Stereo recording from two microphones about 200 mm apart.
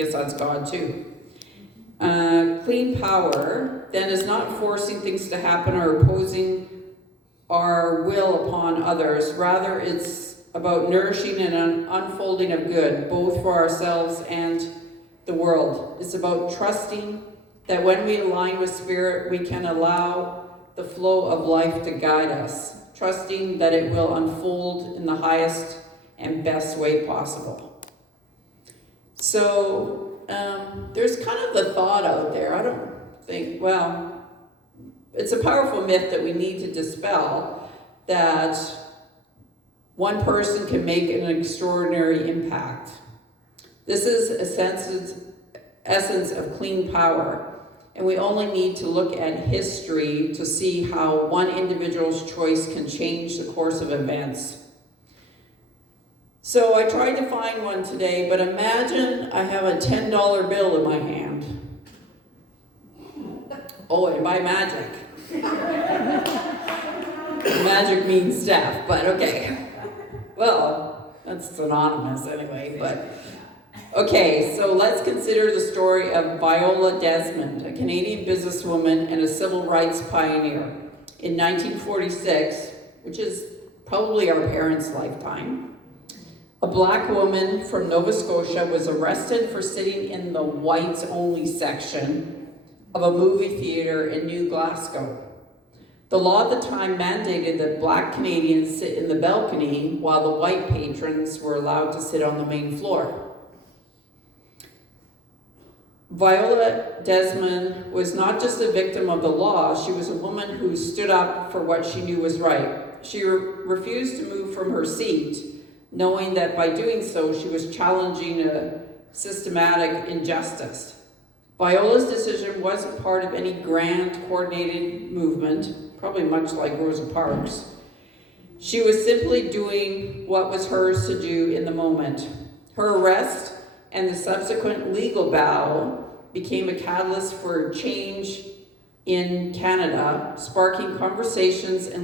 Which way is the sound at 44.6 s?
30° right (ahead or behind).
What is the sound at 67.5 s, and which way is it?
Speech, 45° left (ahead or behind).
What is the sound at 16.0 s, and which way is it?
A man's voice, 30° right (ahead or behind).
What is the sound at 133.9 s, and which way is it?
A man's voice, 30° right (ahead or behind).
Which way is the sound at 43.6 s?
30° right (ahead or behind).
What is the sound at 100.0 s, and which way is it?
A man's voice, 30° right (ahead or behind).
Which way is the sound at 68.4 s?
30° right (ahead or behind).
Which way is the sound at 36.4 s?
30° right (ahead or behind).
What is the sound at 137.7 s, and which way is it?
A man's voice, 30° right (ahead or behind).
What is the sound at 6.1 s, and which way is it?
A man's voice, 30° right (ahead or behind).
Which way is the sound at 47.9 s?
30° right (ahead or behind).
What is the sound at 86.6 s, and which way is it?
A man's voice, 25° right (ahead or behind).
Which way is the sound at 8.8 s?
30° right (ahead or behind).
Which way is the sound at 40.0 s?
30° right (ahead or behind).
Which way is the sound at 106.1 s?
30° right (ahead or behind).